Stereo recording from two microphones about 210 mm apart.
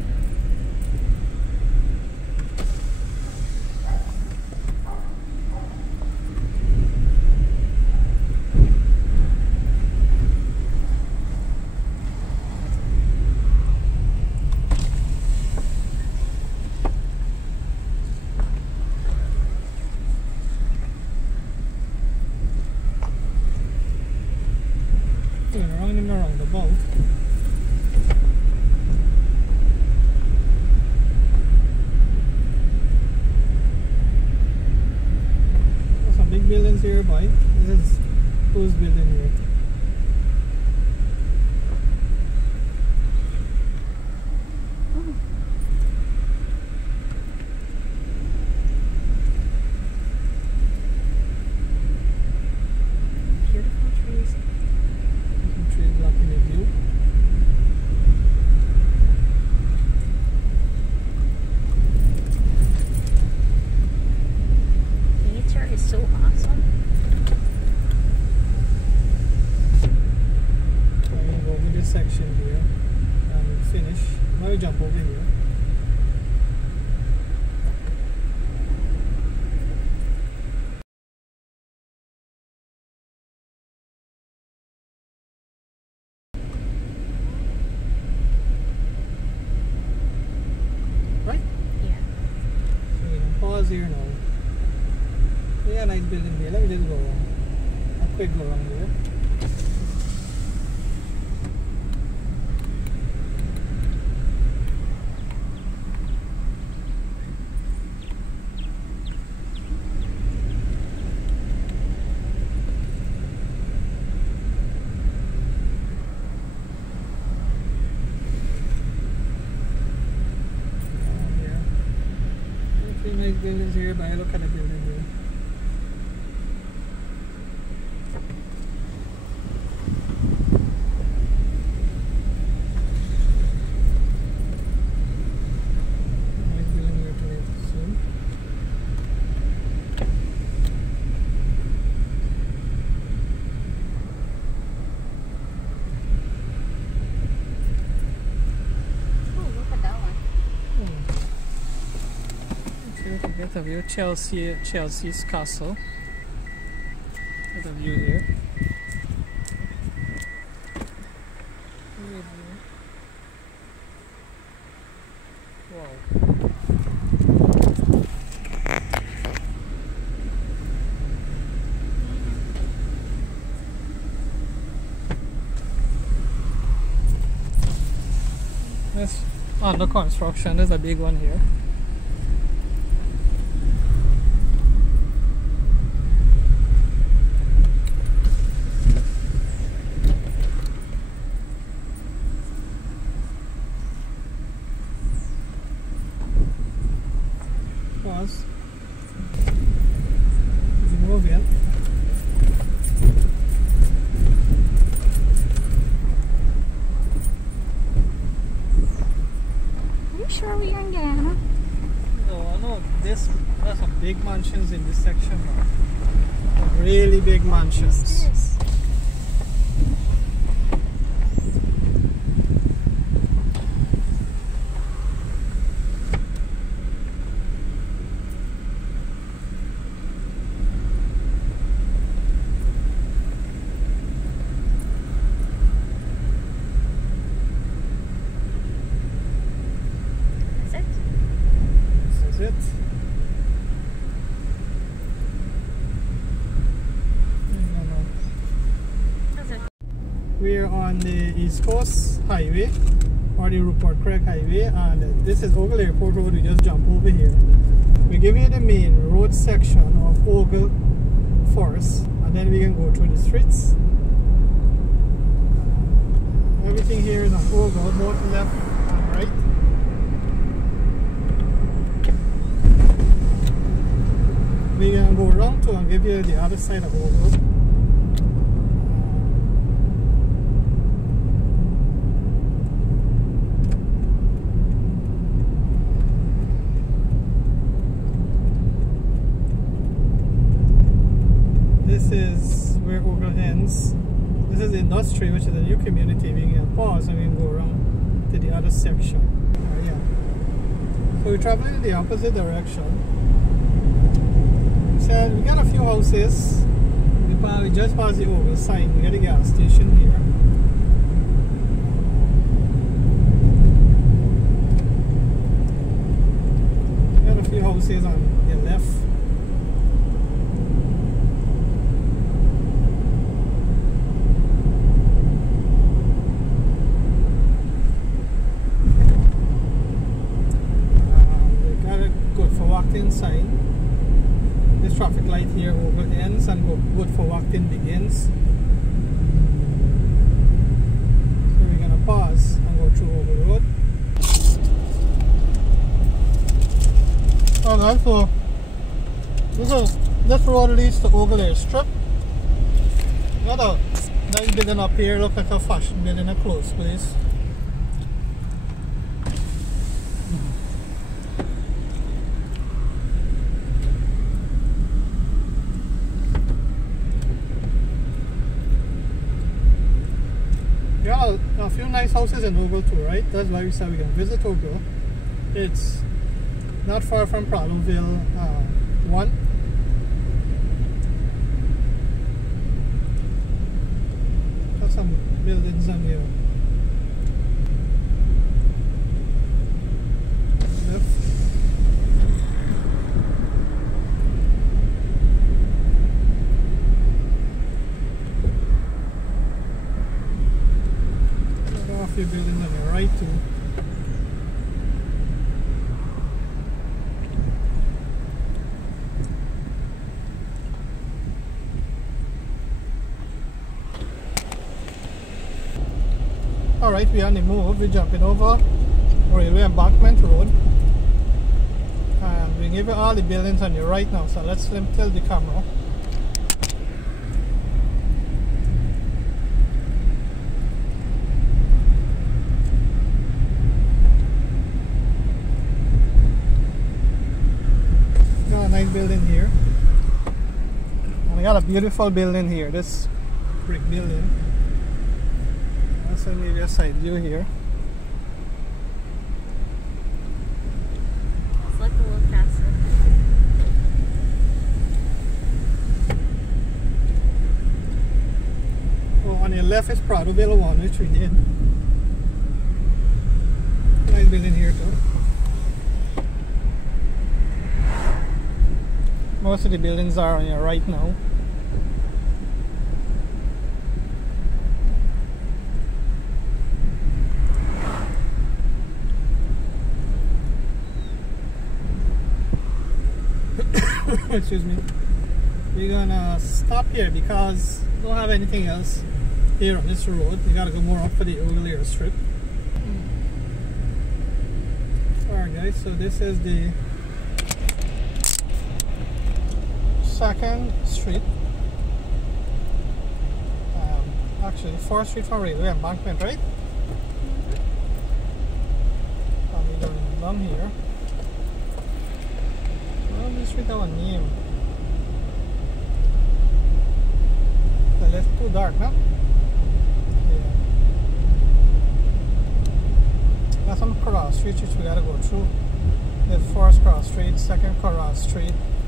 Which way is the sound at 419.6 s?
20° right (ahead or behind).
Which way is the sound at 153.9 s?
45° right (ahead or behind).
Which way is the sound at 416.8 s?
30° right (ahead or behind).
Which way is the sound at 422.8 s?
25° right (ahead or behind).